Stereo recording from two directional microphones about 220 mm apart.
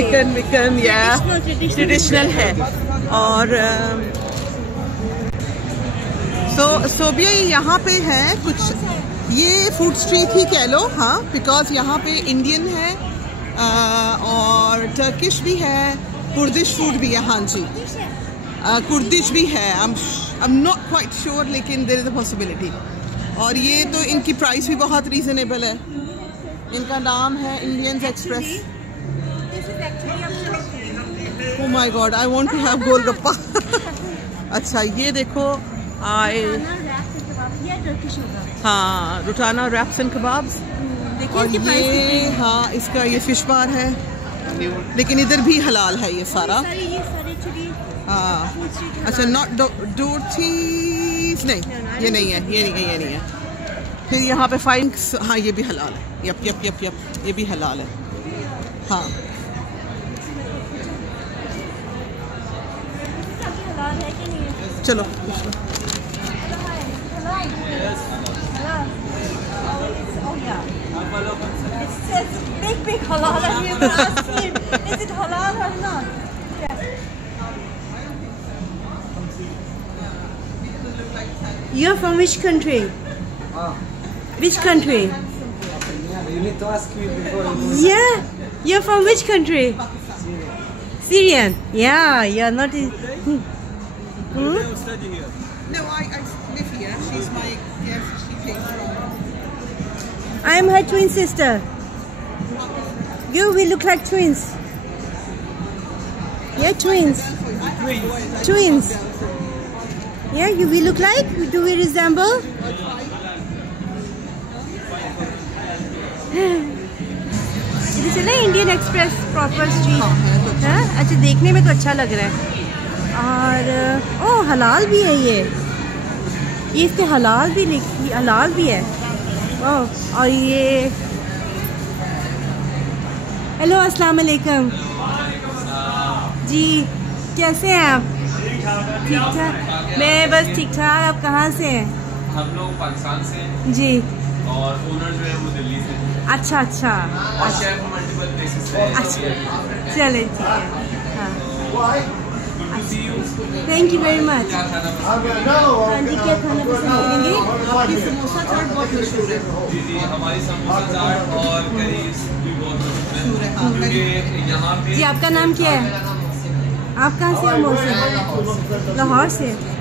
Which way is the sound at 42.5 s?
30° left (ahead or behind).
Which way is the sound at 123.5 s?
10° right (ahead or behind).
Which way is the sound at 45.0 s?
40° left (ahead or behind).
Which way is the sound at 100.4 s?
5° right (ahead or behind).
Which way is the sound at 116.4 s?
5° right (ahead or behind).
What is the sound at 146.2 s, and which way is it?
Speech, 10° right (ahead or behind).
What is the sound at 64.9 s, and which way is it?
Speech, 15° left (ahead or behind).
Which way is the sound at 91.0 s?
Centre (ahead or behind).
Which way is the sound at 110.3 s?
15° right (ahead or behind).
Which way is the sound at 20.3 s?
35° left (ahead or behind).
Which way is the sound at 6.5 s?
5° left (ahead or behind).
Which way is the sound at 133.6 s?
20° right (ahead or behind).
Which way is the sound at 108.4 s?
15° right (ahead or behind).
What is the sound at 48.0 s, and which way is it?
Speech, 30° left (ahead or behind).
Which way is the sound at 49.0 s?
40° left (ahead or behind).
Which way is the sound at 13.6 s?
30° left (ahead or behind).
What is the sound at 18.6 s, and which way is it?
A woman's voice, 25° left (ahead or behind).